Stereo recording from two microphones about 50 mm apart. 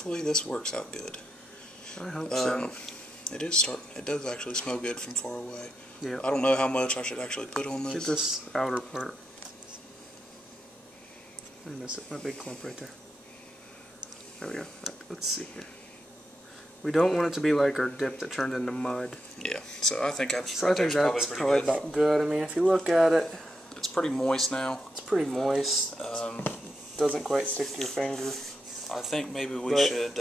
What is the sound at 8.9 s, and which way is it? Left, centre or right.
Speech, centre.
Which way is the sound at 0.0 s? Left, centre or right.
Centre.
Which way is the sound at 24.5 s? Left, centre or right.
Centre.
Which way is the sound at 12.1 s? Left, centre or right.
Centre.